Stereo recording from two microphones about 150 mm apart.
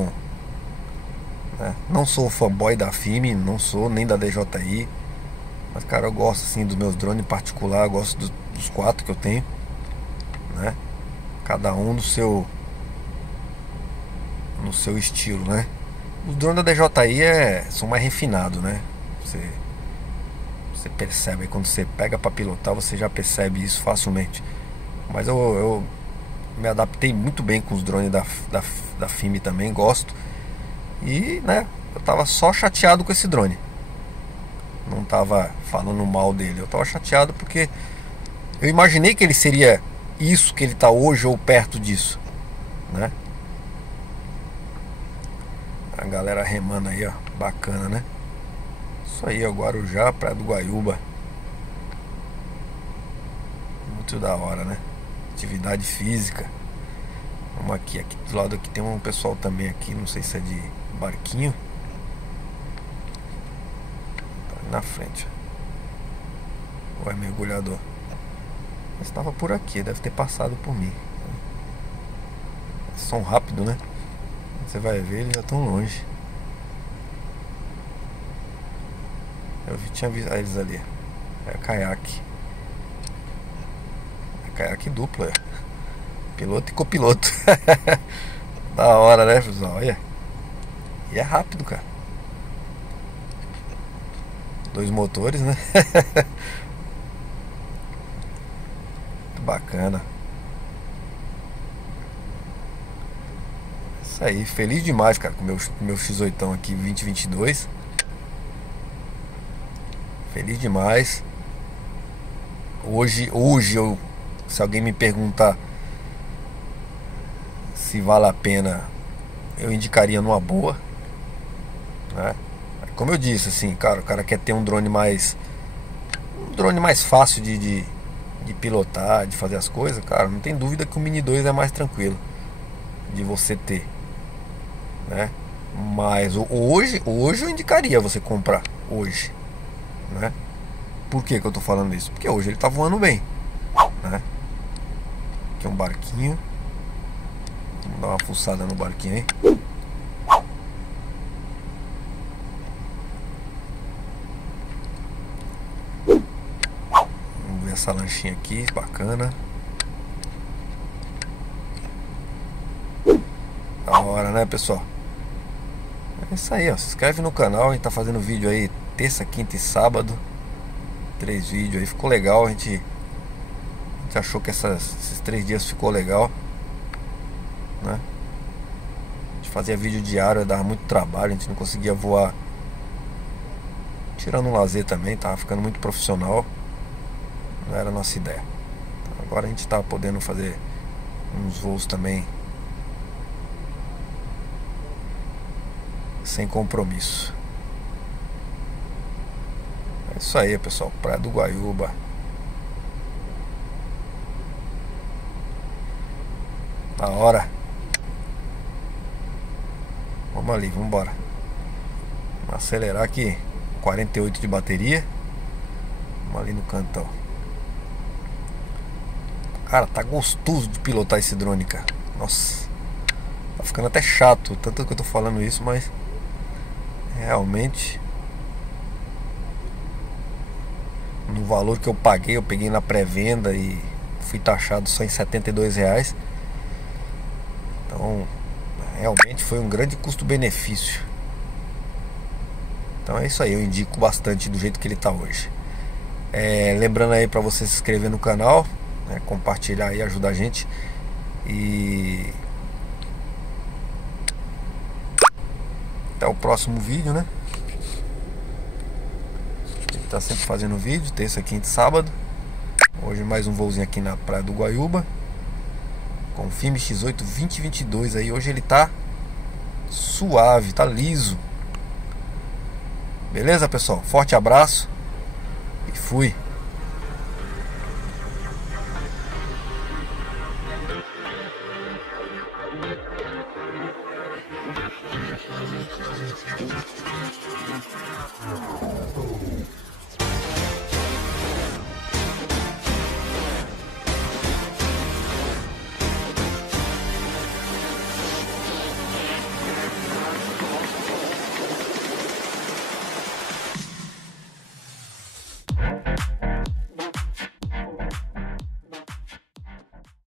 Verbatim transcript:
né? Não sou fanboy da F I M, não sou nem da D J I, mas cara, eu gosto assim dos meus drones em particular, eu gosto do, dos quatro que eu tenho, né? Cada um no seu no seu estilo, né? Os drones da D J I é, são mais refinados, né? Você, você percebe, quando você pega para pilotar, você já percebe isso facilmente. Mas eu, eu me adaptei muito bem com os drones da, da, da F I M também, gosto. E, né, eu tava só chateado com esse drone. Não tava falando mal dele, eu tava chateado porque eu imaginei que ele seria isso que ele tá hoje ou perto disso, né? A galera remando aí, ó, bacana, né? Isso aí, ó, Guarujá, Praia do Guaiúba. Muito da hora, né? Atividade física. Vamos aqui, aqui do lado aqui tem um pessoal também aqui, não sei se é de barquinho. Tá ali na frente. Ou é mergulhador? Mas estava por aqui, deve ter passado por mim. Som rápido, né? Você vai ver, eles já estão longe. Eu vi, tinha visto eles ali. É caiaque. É caiaque duplo, é. Piloto e copiloto. Da hora, né, pessoal? Olha. E é rápido, cara. Dois motores, né? Muito bacana. Isso aí, feliz demais, cara, com o meu, meu X oito aqui vinte e vinte e dois. Feliz demais. Hoje, hoje eu, se alguém me perguntar se vale a pena, eu indicaria numa boa, né? Como eu disse, assim, cara, o cara quer ter um drone mais um drone mais fácil de, de, de pilotar, de fazer as coisas, cara, não tem dúvida que o Mini dois é mais tranquilo de você ter, né? Mas hoje, hoje eu indicaria você comprar hoje, né? Por que que eu tô falando isso? Porque hoje ele tá voando bem, né? Aqui é um barquinho. Vamos dar uma fuçada no barquinho aí. Vamos ver essa lanchinha aqui, bacana. Da hora, né, pessoal? É isso aí, ó. Se inscreve no canal, a gente tá fazendo vídeo aí terça, quinta e sábado. Três vídeos aí, ficou legal, a gente A gente achou que essas, esses três dias ficou legal, né? A gente fazia vídeo diário, dava muito trabalho, a gente não conseguia voar. Tirando um lazer também, tava ficando muito profissional. Não era a nossa ideia. Então, agora a gente tá podendo fazer uns voos também sem compromisso. É isso aí, pessoal. Praia do Guaiúba. Da hora. Vamos ali, vamos embora. Vamos acelerar aqui. quarenta e oito de bateria. Vamos ali no cantão. Cara, tá gostoso de pilotar esse drone, cara. Nossa, tá ficando até chato, tanto que eu tô falando isso, mas realmente no valor que eu paguei, eu peguei na pré-venda e fui taxado só em setenta e dois reais. Então realmente foi um grande custo-benefício. Então é isso aí, eu indico bastante do jeito que ele tá hoje. É, lembrando aí para você se inscrever no canal, né, compartilhar e ajudar a gente. E até o próximo vídeo, né? A gente tá sempre fazendo vídeo, terça, quinta e sábado. Hoje mais um voozinho aqui na Praia do Guaiúba com o Filme X oito vinte e vinte e dois aí. Hoje ele tá suave, tá liso. Beleza, pessoal? Forte abraço e fui.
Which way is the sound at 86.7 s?
5° left (ahead or behind).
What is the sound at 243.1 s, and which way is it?
Speech, 5° left (ahead or behind).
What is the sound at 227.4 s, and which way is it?
Speech, 5° left (ahead or behind).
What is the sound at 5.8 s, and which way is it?
Speech, 15° right (ahead or behind).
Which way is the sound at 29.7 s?
10° left (ahead or behind).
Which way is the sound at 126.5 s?
Centre (ahead or behind).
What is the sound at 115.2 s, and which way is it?
Speech, centre (ahead or behind).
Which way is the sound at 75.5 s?
5° left (ahead or behind).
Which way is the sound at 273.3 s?
Centre (ahead or behind).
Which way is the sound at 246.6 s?
10° right (ahead or behind).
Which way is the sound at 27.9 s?
15° right (ahead or behind).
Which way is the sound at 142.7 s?
Centre (ahead or behind).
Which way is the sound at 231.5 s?
5° left (ahead or behind).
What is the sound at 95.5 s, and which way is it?
Speech, 10° right (ahead or behind).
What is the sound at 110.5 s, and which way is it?
Speech, 5° left (ahead or behind).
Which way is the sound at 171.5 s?
15° right (ahead or behind).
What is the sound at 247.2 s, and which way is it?
Speech, 5° left (ahead or behind).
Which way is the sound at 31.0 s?
10° right (ahead or behind).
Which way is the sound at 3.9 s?
15° right (ahead or behind).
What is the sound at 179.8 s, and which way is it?
Speech, centre (ahead or behind).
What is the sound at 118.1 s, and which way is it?
Speech, 5° left (ahead or behind).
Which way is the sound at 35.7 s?
5° left (ahead or behind).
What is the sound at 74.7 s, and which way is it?
Speech, 10° right (ahead or behind).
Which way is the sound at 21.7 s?
10° right (ahead or behind).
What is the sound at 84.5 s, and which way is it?
Speech, 5° right (ahead or behind).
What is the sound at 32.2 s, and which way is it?
Speech, 5° left (ahead or behind).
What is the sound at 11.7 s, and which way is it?
Speech, 5° left (ahead or behind).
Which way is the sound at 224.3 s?
5° left (ahead or behind).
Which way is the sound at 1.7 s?
5° left (ahead or behind).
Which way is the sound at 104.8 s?
5° left (ahead or behind).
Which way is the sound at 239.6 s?
5° left (ahead or behind).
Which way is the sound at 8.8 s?
15° right (ahead or behind).